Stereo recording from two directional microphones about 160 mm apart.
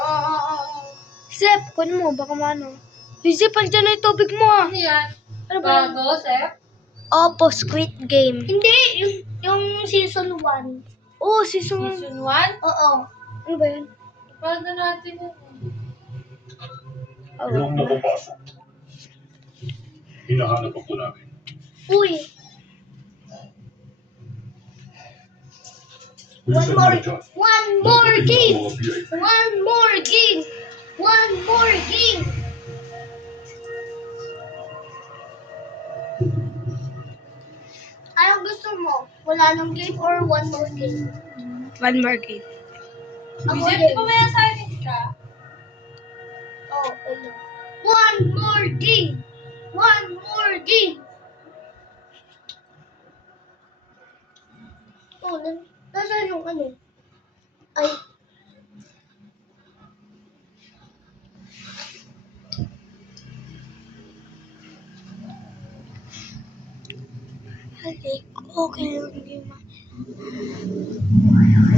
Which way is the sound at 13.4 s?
25° left (ahead or behind).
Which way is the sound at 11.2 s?
5° left (ahead or behind).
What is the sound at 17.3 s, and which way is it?
Speech, 5° left (ahead or behind).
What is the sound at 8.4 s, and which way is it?
A woman's voice, 50° left (ahead or behind).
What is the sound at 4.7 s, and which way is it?
Speech, 15° right (ahead or behind).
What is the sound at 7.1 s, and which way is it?
Speech, 15° right (ahead or behind).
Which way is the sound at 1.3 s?
10° right (ahead or behind).